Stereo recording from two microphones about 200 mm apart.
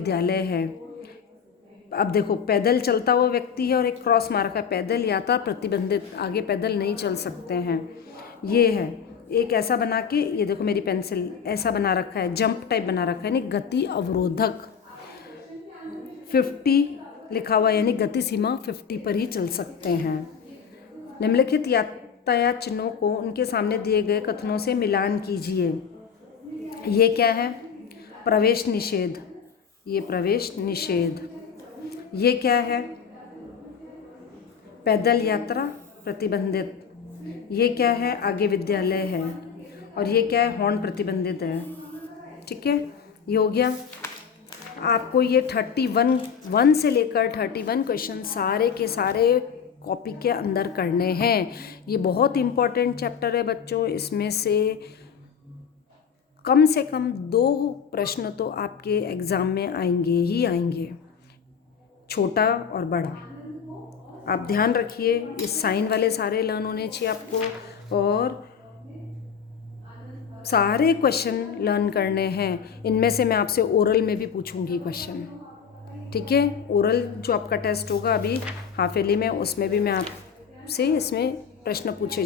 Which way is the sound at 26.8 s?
50° left (ahead or behind).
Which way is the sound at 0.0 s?
55° left (ahead or behind).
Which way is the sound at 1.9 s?
50° left (ahead or behind).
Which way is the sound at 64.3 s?
50° left (ahead or behind).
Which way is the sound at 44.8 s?
55° left (ahead or behind).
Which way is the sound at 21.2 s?
55° left (ahead or behind).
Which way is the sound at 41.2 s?
50° left (ahead or behind).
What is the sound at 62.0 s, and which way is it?
A woman's voice, 50° left (ahead or behind).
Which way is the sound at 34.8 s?
50° left (ahead or behind).